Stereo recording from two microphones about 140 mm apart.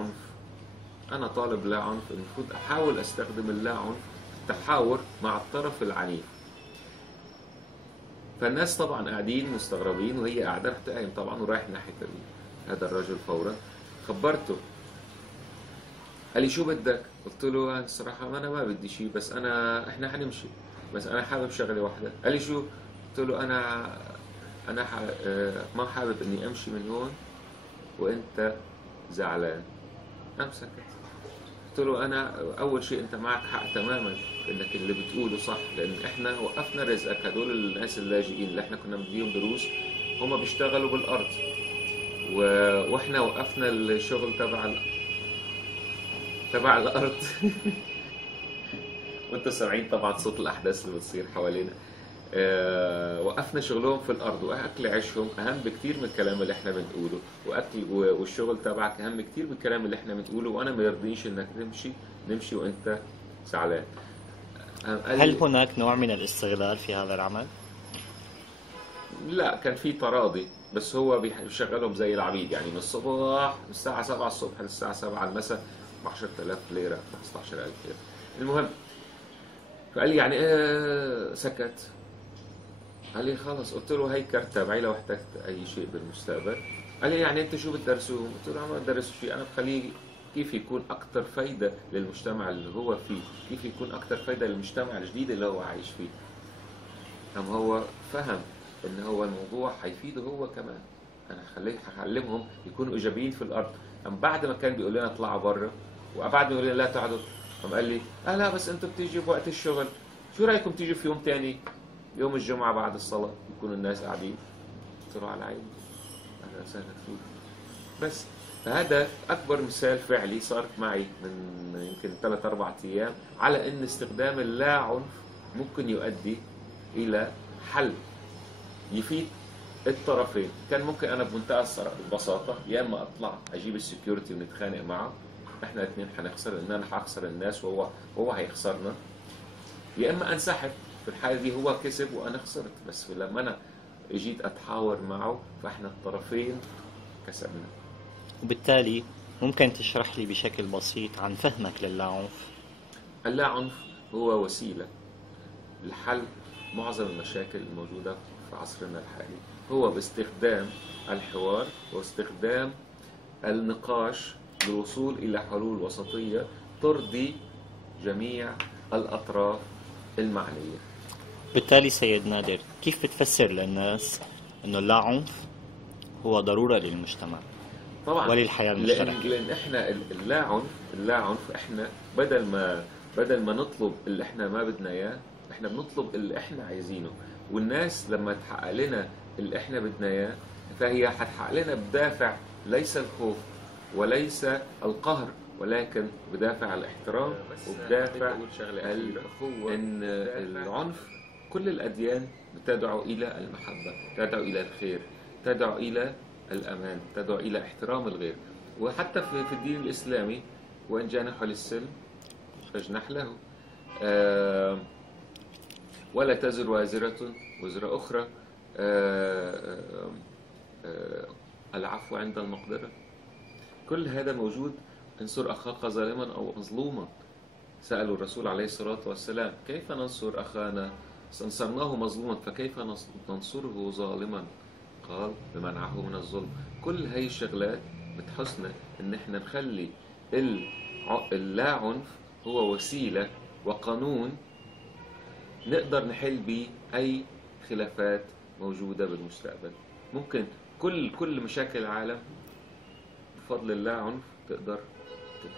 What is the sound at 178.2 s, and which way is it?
Speech, 55° left (ahead or behind).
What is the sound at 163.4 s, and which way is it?
Speech, 5° right (ahead or behind).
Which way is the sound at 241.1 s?
5° right (ahead or behind).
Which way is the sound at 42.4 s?
Centre (ahead or behind).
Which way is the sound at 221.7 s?
Centre (ahead or behind).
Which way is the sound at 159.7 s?
5° right (ahead or behind).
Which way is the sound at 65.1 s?
70° left (ahead or behind).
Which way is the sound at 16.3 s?
5° right (ahead or behind).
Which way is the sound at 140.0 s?
Centre (ahead or behind).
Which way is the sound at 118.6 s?
Centre (ahead or behind).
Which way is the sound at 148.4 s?
60° left (ahead or behind).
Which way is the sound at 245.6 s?
Centre (ahead or behind).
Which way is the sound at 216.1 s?
Centre (ahead or behind).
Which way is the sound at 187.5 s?
Centre (ahead or behind).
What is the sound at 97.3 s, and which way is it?
A man's voice, centre (ahead or behind).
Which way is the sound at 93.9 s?
Centre (ahead or behind).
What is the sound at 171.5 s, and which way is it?
Speech, 60° left (ahead or behind).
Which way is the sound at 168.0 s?
Centre (ahead or behind).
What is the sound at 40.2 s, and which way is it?
Speech, 5° right (ahead or behind).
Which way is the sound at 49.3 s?
Centre (ahead or behind).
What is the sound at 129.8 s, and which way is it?
Speech, 5° right (ahead or behind).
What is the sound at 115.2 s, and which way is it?
A man's voice, centre (ahead or behind).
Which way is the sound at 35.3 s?
Centre (ahead or behind).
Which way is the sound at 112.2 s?
Centre (ahead or behind).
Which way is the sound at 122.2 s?
5° right (ahead or behind).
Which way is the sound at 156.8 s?
Centre (ahead or behind).